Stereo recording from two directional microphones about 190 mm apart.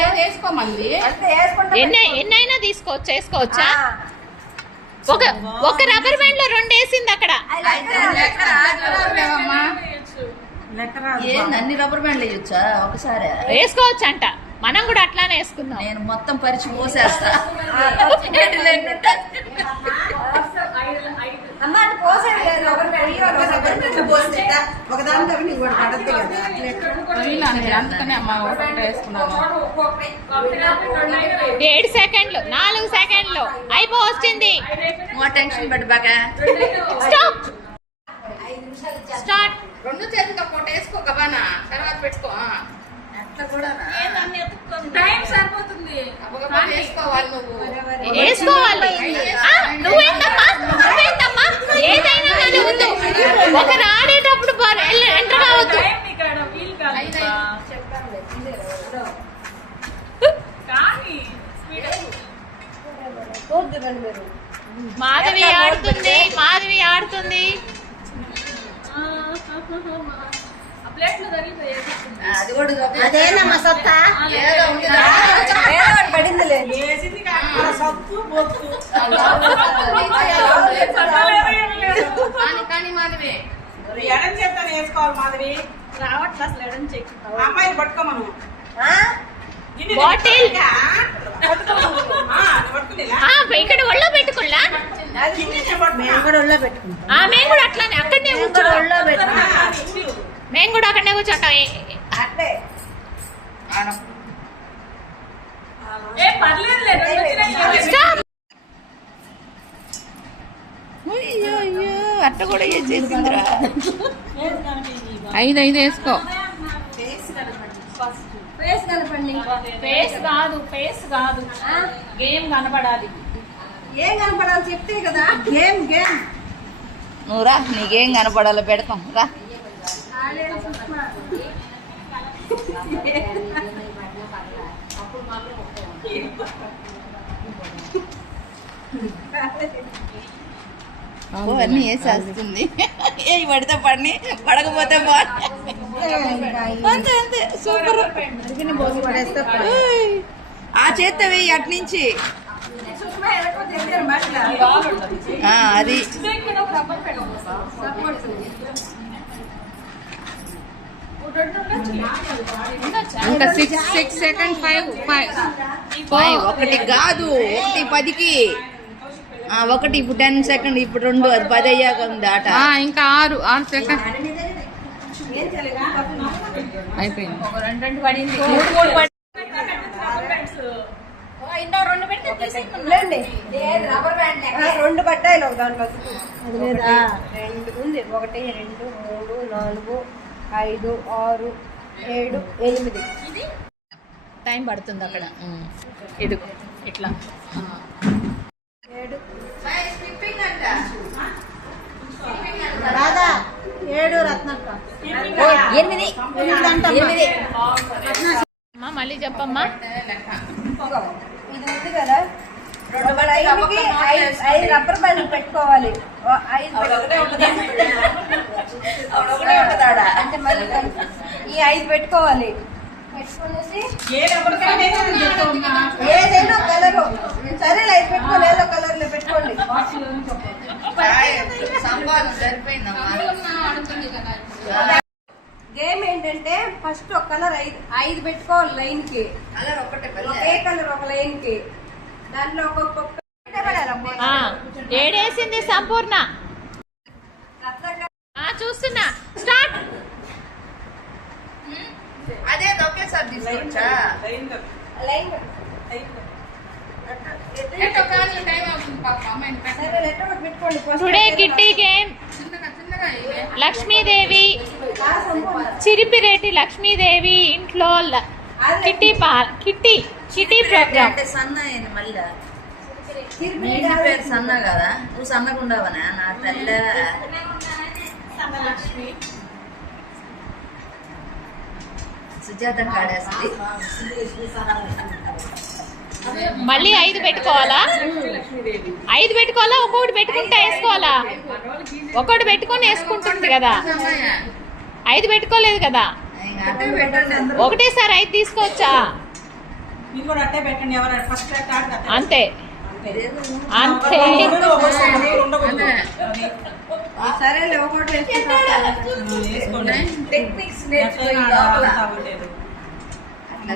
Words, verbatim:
ఎన్నైనా తీసుకోవచ్చు, వేసుకోవచ్చా? ఒక ఒక రబ్బర్ బ్యాండ్ లో రెండు వేసింది అక్కడ. అన్ని రబ్బర్ బ్యాండ్లు వేయొచ్చా ఒకసారి? వేసుకోవచ్చు అంట, మనం కూడా అట్లానే వేసుకుందాం. నేను మొత్తం పరిచి పోసేస్తా. ఏడు సెకండ్లు నాలుగు సెకండ్లు అయిపో వచ్చింది. టెన్షన్ పడి బాగా స్టార్ట్. రెండు చేతులతో పూట వేసుకో కబానా, తర్వాత పెట్టుకో. అట్లా కూడా టైం సరిపోతుంది. వేసుకోవాలి నువ్వు, వేసుకోవాలి. నువ్వేంటమ్మా నువ్వేంటమ్మా ఏదైనా కానీ వద్దు. ఒకరు ఆడేటప్పుడు ఎంటర్ కావద్దు. మాధవి ఆడుతుంది, మాధవి ఆడుతుంది. అదేనమ్మా సొత్తా పడిందిలే. కానీ మాధవి ఎడం చేస్తాను వేసుకోవాలి. మాధవి రావట్లే అసలు ఎడం చెక్. అమ్మాయిని పట్టుకో మనం. ఇక్కడ ఒళ్ళో పెట్టుకున్నా, మేము కూడా ఒళ్ళో పెట్టుకుంటాం. మేము కూడా అట్లానే అక్కడనే కూర్చో, ఒళ్ళో పెట్టుకుంటాం. మేము కూడా అక్కడనే కూర్చోంటాం. అట్ట కూడా చేసిందిరా. ఐదు ఐదు వేసుకో. ఫేస్ కనపడండి. ఫేస్ కాదు, ఫేస్ కాదు, గేమ్ కనపడాలి. ఏం కనపడాలి చెప్తే కదా. గేమ్ గేమ్ నువ్వు రా, నీకేం కనపడాలో పెడతాం రా. అన్నీ వేసేస్తుంది. ఏ పడితే పడిని, పడకపోతే అంతే అంతే. సూపర్. ఆ చేత్త వేయి అట్నుంచి. అది ఇంకా six six second five five ఒకటి కాదు, ఒకటి పదికి. ఒకటి ఇప్పుడు టెన్ సెకండ్ ఇప్పుడు రెండు అది పది అయ్యాక ఉంది ఆట ఇంకా ఆరు ఆరు సెకండ్ అయిపోయింది రెండు పట్టాయి దాంట్లో రెండు ఉంది ఒకటి రెండు మూడు నాలుగు ఐదు ఆరు ఏడు ఎనిమిది టైం పడుతుంది అక్కడ ఇది ఇట్లా ఏడు రాదా ఏడు రత్నక్క ఎనిమిది ఎనిమిది అమ్మా మళ్ళీ చెప్పమ్మా ఇది ఉంది కదా ఐదు రబ్బర్ బ్యాండ్ పెట్టుకోవాలి అంటే మళ్ళీ ఈ ఐదు పెట్టుకోవాలి పెట్టుకునేసి ఏదైనా కలరు సరేలే ఐదు పెట్టుకోవాలి ఏదో కలర్ లో పెట్టుకోండి గేమ్ ఏంటంటే ఫస్ట్ ఒక కలర్ ఐదు ఐదు పెట్టుకోవాలి లైన్ కి కలర్ ఒకటే ఒకే కలర్ ఒక లైన్ కి దాంట్లో ఒక్కొక్క ఏడేసింది సంపూర్ణ చూస్తున్నా స్టార్ట్ అదే ఒకేసారి తీసుకొచ్చా line today kitty game Lakshmidevi చిరిపిరెడ్డి Lakshmidevi ఇంట్లో కిట్టి కిట్టి చిట్టి ప్రోగ్రామ్ అంటే సన్న అయింది మళ్ళీ పేరు సన్న కదా నువ్వు సన్నగా ఉండవనా నా తెల్ల సుజాత కాడేస్తుంది మళ్ళీ ఐదు పెట్టుకోవాలా ఐదు పెట్టుకోవాలా ఒక్కొక్కటి పెట్టుకుంటే వేసుకోవాలా ఒక్కొక్కటి పెట్టుకొని వేసుకుంటుంది కదా ఐదు పెట్టుకోలేదు కదా ఒకటేసారి ఐదు తీసుకోవచ్చా అంతే అంతే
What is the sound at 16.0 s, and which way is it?
A woman's voice, 45° left (ahead or behind).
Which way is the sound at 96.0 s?
50° right (ahead or behind).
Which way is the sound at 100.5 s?
Centre (ahead or behind).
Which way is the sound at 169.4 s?
40° right (ahead or behind).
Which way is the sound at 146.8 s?
65° right (ahead or behind).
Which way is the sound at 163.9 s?
5° right (ahead or behind).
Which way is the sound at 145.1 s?
Centre (ahead or behind).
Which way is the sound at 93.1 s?
Centre (ahead or behind).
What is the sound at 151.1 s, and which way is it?
A woman's voice, centre (ahead or behind).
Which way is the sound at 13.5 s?
5° left (ahead or behind).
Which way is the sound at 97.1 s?
Centre (ahead or behind).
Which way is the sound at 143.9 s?
Centre (ahead or behind).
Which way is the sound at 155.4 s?
60° right (ahead or behind).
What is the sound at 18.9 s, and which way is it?
A woman's voice, centre (ahead or behind).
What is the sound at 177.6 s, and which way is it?
A woman's voice, 15° right (ahead or behind).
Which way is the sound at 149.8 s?
60° right (ahead or behind).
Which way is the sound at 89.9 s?
Centre (ahead or behind).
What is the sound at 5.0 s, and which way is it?
A woman's voice, 5° left (ahead or behind).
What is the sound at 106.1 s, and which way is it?
A woman's voice, 70° left (ahead or behind).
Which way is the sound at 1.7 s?
5° left (ahead or behind).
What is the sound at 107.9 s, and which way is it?
A woman's voice, centre (ahead or behind).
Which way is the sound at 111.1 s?
60° right (ahead or behind).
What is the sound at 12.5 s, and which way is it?
A woman's voice, 45° left (ahead or behind).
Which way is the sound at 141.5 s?
60° right (ahead or behind).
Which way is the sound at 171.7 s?
Centre (ahead or behind).